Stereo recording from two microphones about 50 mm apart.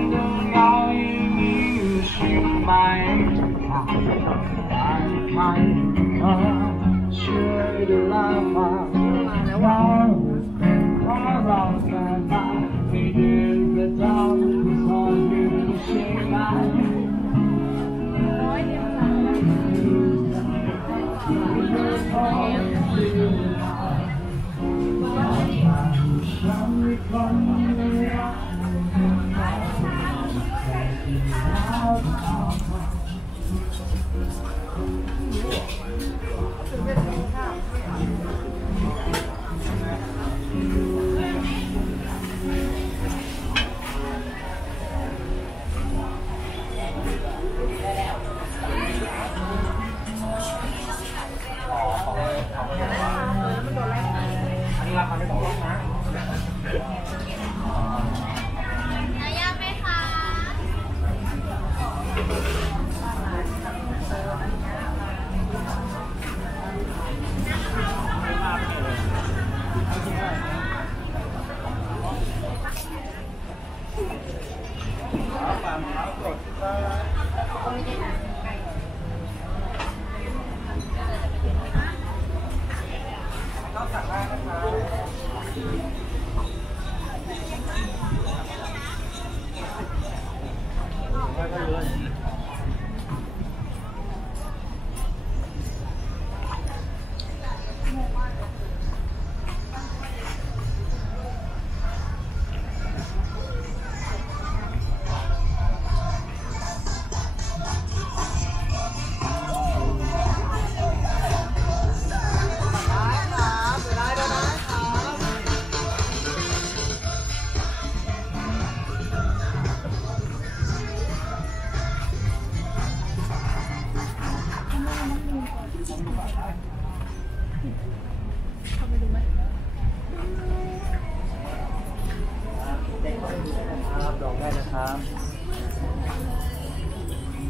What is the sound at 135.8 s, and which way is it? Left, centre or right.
Music, centre.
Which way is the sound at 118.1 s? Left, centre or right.
Centre.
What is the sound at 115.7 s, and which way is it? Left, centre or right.
Music, centre.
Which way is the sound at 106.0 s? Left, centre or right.
Centre.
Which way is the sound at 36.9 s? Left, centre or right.
Centre.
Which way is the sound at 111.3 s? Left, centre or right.
Centre.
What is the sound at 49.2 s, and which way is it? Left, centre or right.
Music, centre.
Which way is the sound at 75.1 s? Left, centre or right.
Centre.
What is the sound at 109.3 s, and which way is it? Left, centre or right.
Music, centre.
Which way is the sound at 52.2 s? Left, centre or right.
Centre.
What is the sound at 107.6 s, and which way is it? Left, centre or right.
Music, right.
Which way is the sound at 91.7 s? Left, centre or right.
Centre.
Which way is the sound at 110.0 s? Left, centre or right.
Right.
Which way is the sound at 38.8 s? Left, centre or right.
Centre.